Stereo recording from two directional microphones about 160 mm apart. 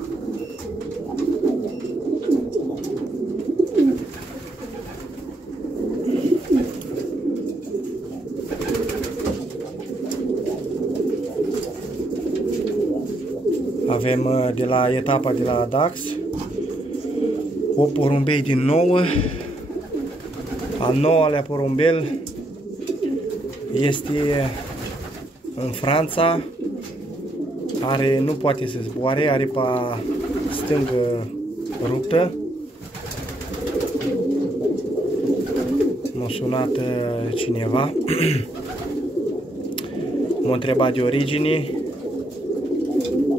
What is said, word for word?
Avem de la etapa de la Dax o porumbei din nouă. Al nouălea porumbel este în Franța, are, nu poate să zboare, aripa stângă ruptă. M-a sunat cineva, m-a întrebat de origine.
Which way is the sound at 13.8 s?
35° left (ahead or behind).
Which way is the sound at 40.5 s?
30° left (ahead or behind).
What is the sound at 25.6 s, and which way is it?
Speech, 35° left (ahead or behind).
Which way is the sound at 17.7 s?
35° left (ahead or behind).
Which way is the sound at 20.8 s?
35° left (ahead or behind).